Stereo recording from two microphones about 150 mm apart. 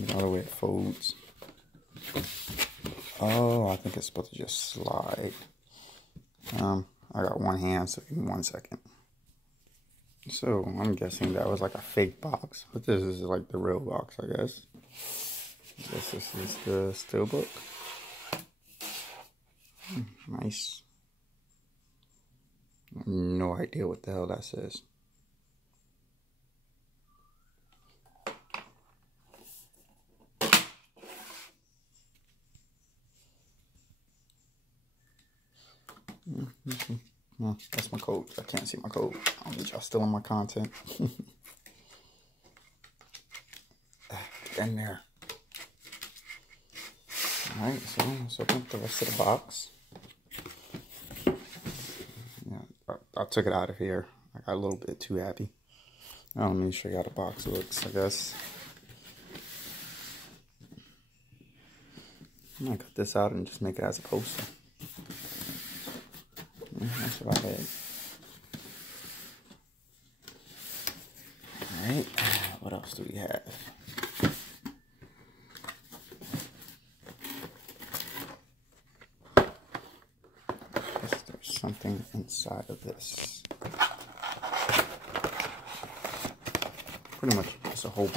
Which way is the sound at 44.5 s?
25° left (ahead or behind).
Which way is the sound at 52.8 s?
10° left (ahead or behind).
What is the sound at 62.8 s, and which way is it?
Speech, 15° left (ahead or behind).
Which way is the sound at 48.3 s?
30° left (ahead or behind).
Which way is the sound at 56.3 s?
30° left (ahead or behind).